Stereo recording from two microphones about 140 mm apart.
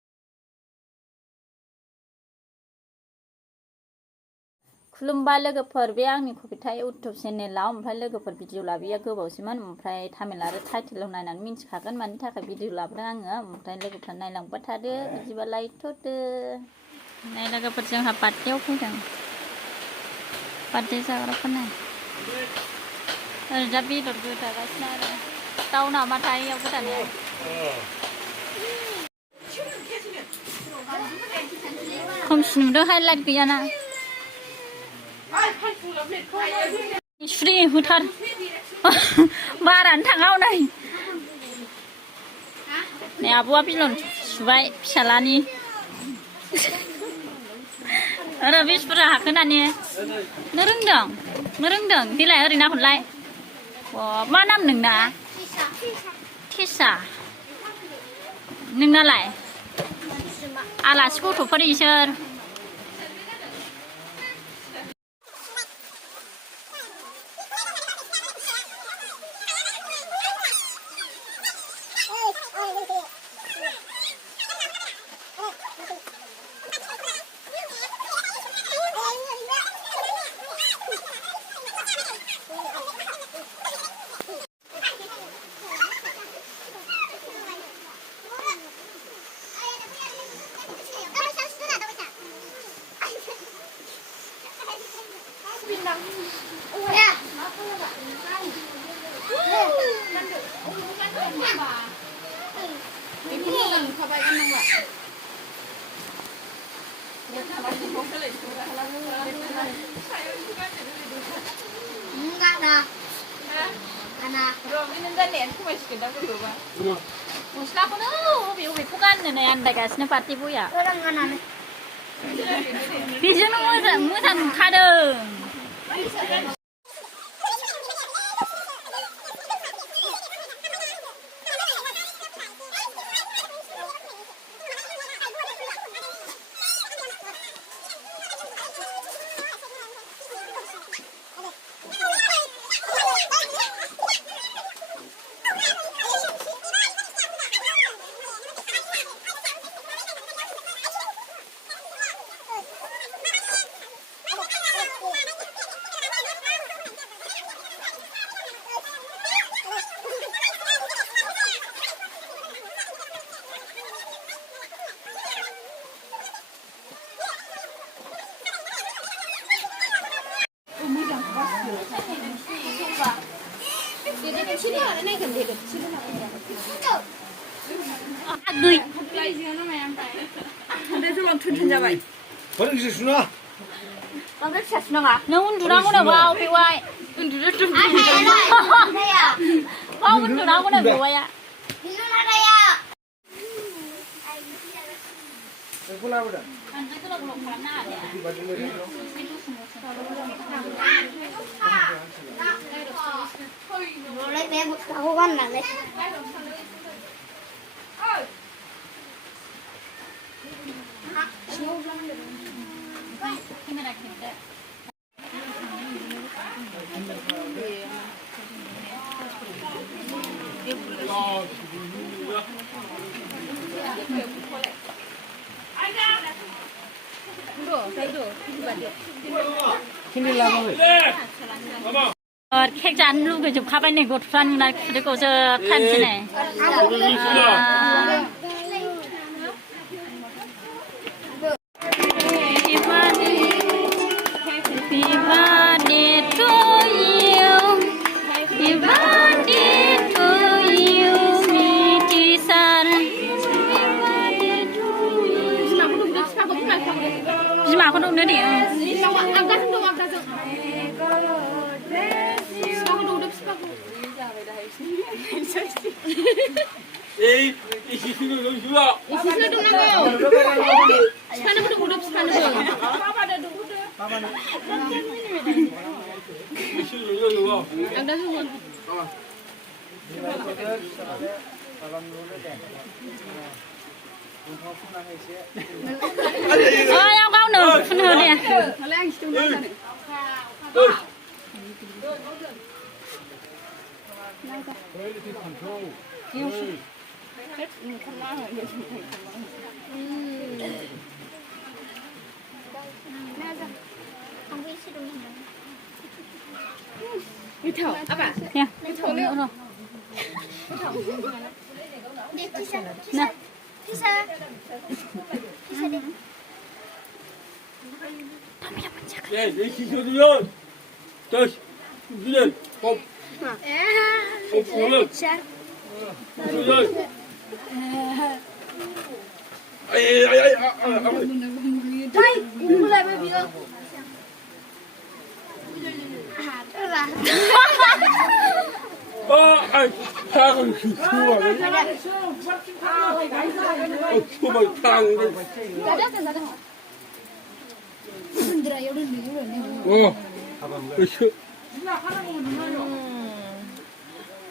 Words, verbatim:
खुलुमबाय लोगोफोर बे आंनि कबिता इउटुब चेनेलाव ओमफ्राय लोगोफोर भिडिअ लाबोया गोबावसैमोन ओमफ्राय थामिल आरो टाइटेलाव नायनानै मिन्थिखागोन मानि थाखाय भिडिअ लाबोदों आङो ओमफ्राय लोगोफोरा नायलांबाय थादो बिदिबा लाइक थ'दो नाय लोगोफोर जोंहा पार्टियाव फैदों पार्टि जाग्राफोरना ओरैजा बेदर गोदागासिनो आरो दाउ नामा थायो गोदानाया खोमसि नुदों हाइलाइट गैयाना स्प्रे होथार बारानो थाङा हनै नै आब'आ बिलन सुबाय फिसालानि आरो बेसे बुरजा हाखोनानै नों रोंदों नों रोंदों देलाय ओरै नाहरलाय अ मा नाम नोंना थेसा नोंनालाय आलासि गथ'फोर इसोर enggak ada ada ini dan nih aku masih kita berdua musnah pun oh hobi hobi bukan nih anda kasihnya party bu ya orang mana nih bisa nunggu musan kadang Agui. Ada jualan tujuan jabai. Barang sih suna. Barang sih suna nggak? Nung undurang udah wow piwai. Undurang tuh. Ada ya. Wow undurang udah piwai ya. Di sana ada ya. Pula udah. Kan itu lo belum pernah ya. Boleh deh buat tahu kan nanti. Kek jangan lu ke jumpa nih gue tuan nak dekat je tan sini. Happy birthday to you, happy birthday to you, Mitisan. Bisma aku duduk ni. Eh, isi dulu juga. Isi dulu nak. Sekarang duduk duduk sekarang dulu. Papa ada duduk duduk. Papa nak. Isi dulu juga. Ada dulu. Salam dulu deh. Oh, yang kau nu, penuh dia. Kalau yang itu mana ni? Quality control. Yes. Ini kemana? Ini kemana? Hmm. Nada. Kamu isi dulu. Itu apa? Ya. Itu apa? Nah. Bisa. Bisa deh. Kami yang menjaga. Ya, isi dulu. Terus, bila kau. Eh, boleh. Boleh. Ay ay ay. Tay, mulai berbiak. Adalah. Oh, ay, tangan susu. Oh, cuma tangan. Ada kan ada. Sendiri aja udah nih udah nih. Oh, apa?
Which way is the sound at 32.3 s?
15° left (ahead or behind).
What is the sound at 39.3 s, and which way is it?
A woman's voice, 20° left (ahead or behind).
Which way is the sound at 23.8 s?
5° right (ahead or behind).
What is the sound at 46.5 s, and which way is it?
A woman's voice, 35° left (ahead or behind).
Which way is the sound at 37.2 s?
30° left (ahead or behind).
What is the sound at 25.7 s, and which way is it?
Speech, 5° right (ahead or behind).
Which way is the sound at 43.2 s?
30° left (ahead or behind).